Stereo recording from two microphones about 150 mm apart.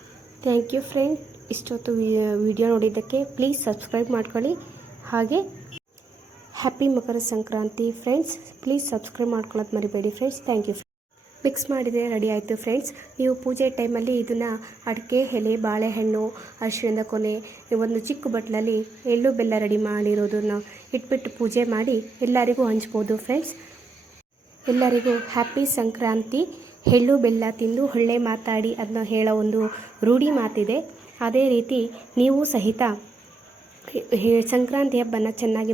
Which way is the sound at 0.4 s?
15° right (ahead or behind).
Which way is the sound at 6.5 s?
25° right (ahead or behind).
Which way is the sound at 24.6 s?
20° right (ahead or behind).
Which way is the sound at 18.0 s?
15° right (ahead or behind).